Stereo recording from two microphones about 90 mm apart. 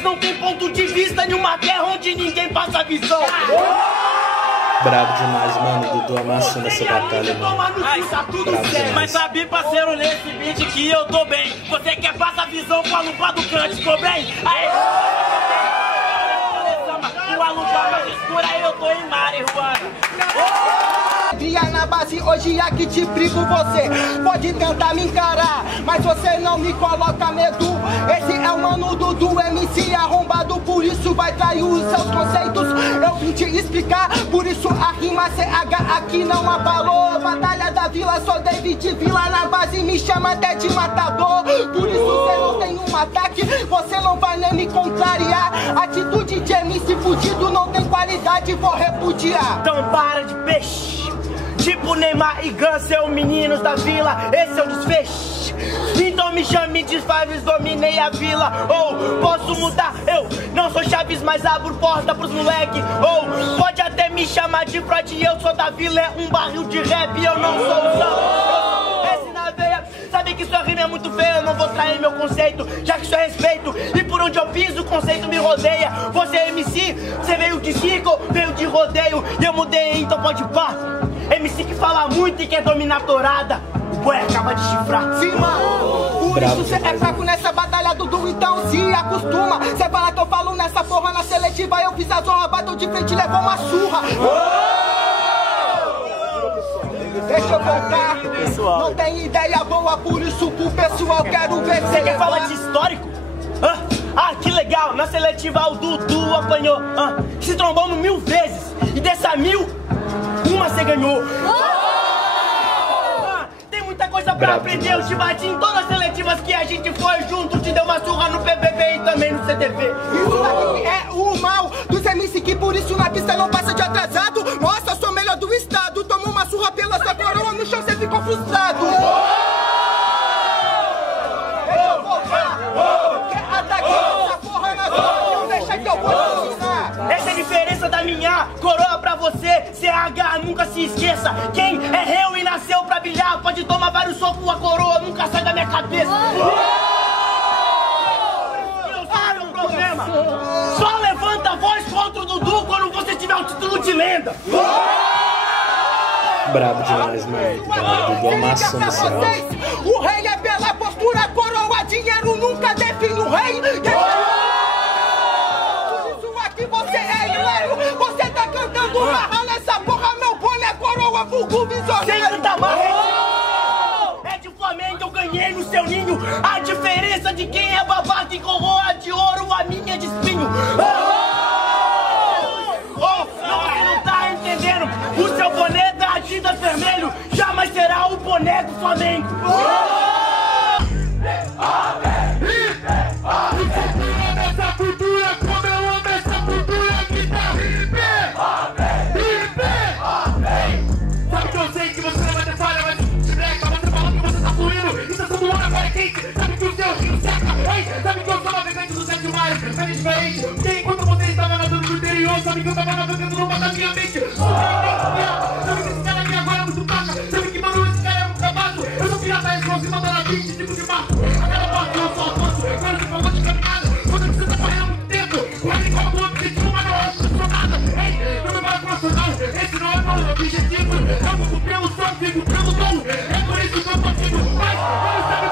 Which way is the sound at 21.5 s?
10° left (ahead or behind).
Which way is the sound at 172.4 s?
15° right (ahead or behind).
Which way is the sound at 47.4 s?
15° left (ahead or behind).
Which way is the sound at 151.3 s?
10° left (ahead or behind).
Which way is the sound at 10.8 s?
10° left (ahead or behind).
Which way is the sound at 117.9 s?
10° left (ahead or behind).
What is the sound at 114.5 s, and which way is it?
Speech, 5° left (ahead or behind).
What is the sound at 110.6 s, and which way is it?
Music, 15° left (ahead or behind).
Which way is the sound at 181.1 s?
55° right (ahead or behind).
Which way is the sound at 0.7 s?
Centre (ahead or behind).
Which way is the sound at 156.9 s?
15° left (ahead or behind).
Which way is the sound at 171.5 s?
Centre (ahead or behind).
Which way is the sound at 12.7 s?
Centre (ahead or behind).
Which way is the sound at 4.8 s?
30° right (ahead or behind).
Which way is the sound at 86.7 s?
15° left (ahead or behind).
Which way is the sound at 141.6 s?
5° left (ahead or behind).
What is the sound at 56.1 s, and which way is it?
Speech, 5° right (ahead or behind).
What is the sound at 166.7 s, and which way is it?
Music, 15° left (ahead or behind).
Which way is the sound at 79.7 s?
20° left (ahead or behind).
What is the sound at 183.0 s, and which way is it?
Crowd, 5° left (ahead or behind).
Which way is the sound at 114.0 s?
10° left (ahead or behind).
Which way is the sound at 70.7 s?
Centre (ahead or behind).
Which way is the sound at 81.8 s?
10° left (ahead or behind).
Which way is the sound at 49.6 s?
15° right (ahead or behind).